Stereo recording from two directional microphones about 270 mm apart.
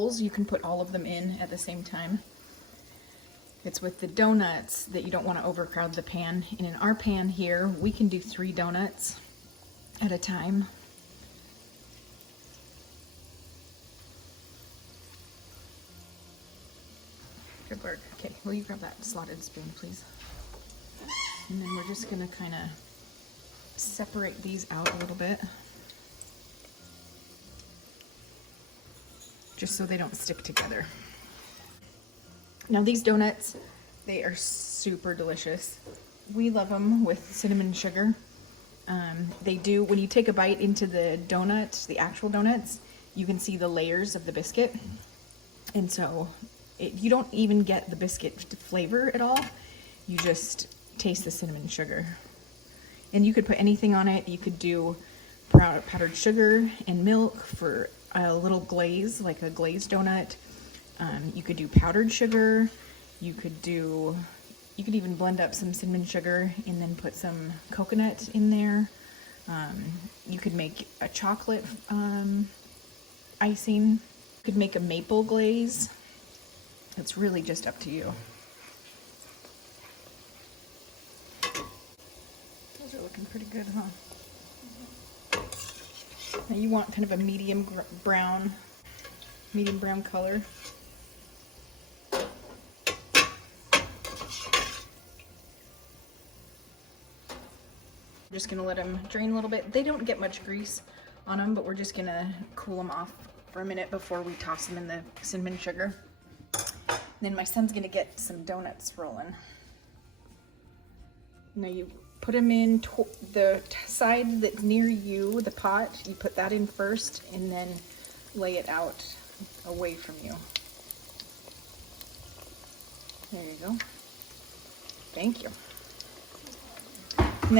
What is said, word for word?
You can put all of them in at the same time. It's with the donuts that you don't want to overcrowd the pan. And in our pan here, we can do three donuts at a time. Good work. Okay, will you grab that slotted spoon, please? And then we're just gonna kind of separate these out a little bit, just so they don't stick together. Now these donuts, they are super delicious. We love them with cinnamon sugar. Um, they do, when you take a bite into the donut, the actual donuts, you can see the layers of the biscuit. And so it, you don't even get the biscuit flavor at all. You just taste the cinnamon sugar. And you could put anything on it. You could do powdered sugar and milk for a little glaze, like a glazed donut. Um, you could do powdered sugar. You could do, you could even blend up some cinnamon sugar and then put some coconut in there. Um, you could make a chocolate um, icing. You could make a maple glaze. It's really just up to you. Those are looking pretty good, huh? Now you want kind of a medium brown, medium brown color. I'm just gonna let them drain a little bit. They don't get much grease on them, but we're just gonna cool them off for a minute before we toss them in the cinnamon sugar. And then my son's gonna get some donuts rolling. Now you put them in to the side that's near you, the pot, you put that in first and then lay it out away from you. There you go. Thank you.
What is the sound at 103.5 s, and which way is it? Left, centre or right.
Speech, centre.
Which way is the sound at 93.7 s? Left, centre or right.
Centre.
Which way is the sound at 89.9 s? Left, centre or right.
Left.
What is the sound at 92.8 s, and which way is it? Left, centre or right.
Tick-tock, centre.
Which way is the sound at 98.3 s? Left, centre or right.
Centre.